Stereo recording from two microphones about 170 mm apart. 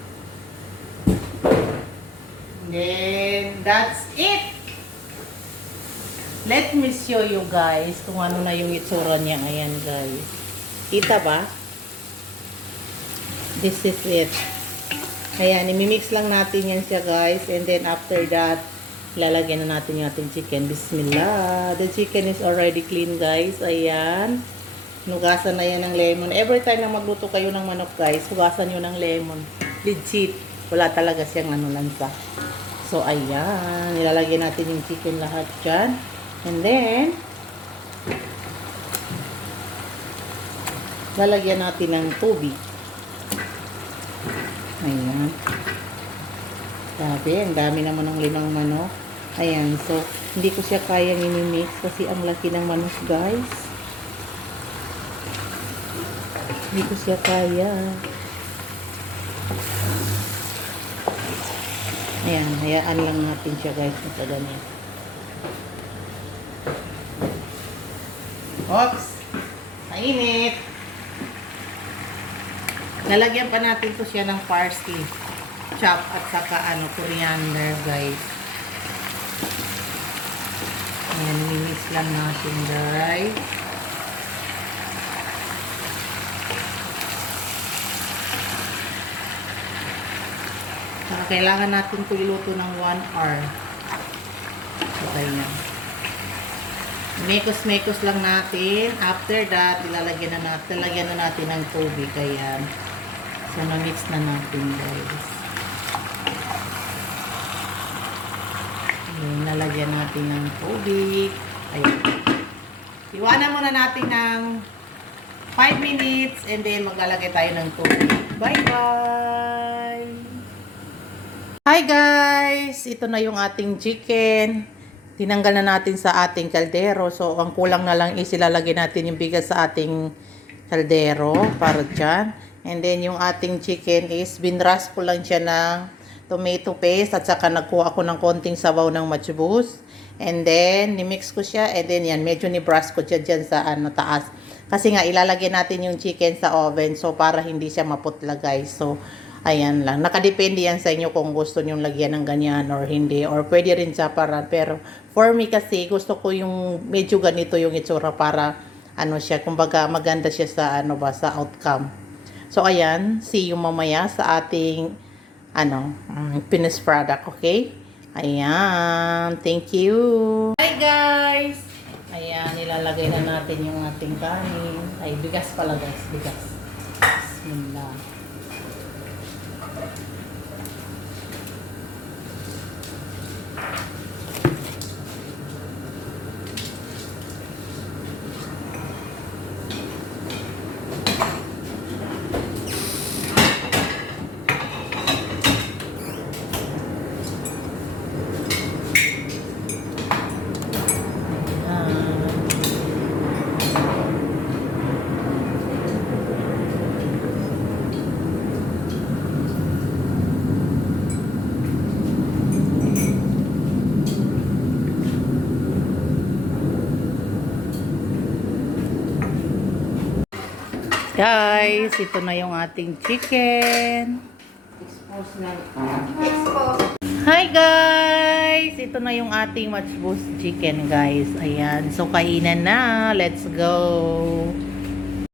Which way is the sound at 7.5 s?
20° right (ahead or behind).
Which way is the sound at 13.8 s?
40° right (ahead or behind).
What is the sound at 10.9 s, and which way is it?
Speech, 40° right (ahead or behind).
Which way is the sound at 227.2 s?
5° right (ahead or behind).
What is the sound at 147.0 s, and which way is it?
A woman's voice, 5° right (ahead or behind).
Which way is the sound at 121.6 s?
Centre (ahead or behind).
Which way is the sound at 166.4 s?
5° right (ahead or behind).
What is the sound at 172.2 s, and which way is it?
Speech, 35° right (ahead or behind).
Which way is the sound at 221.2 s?
5° left (ahead or behind).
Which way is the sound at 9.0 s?
40° right (ahead or behind).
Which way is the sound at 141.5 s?
Centre (ahead or behind).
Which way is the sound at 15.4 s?
40° right (ahead or behind).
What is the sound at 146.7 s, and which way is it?
Speech, 25° right (ahead or behind).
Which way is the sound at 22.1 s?
45° right (ahead or behind).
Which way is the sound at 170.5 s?
30° right (ahead or behind).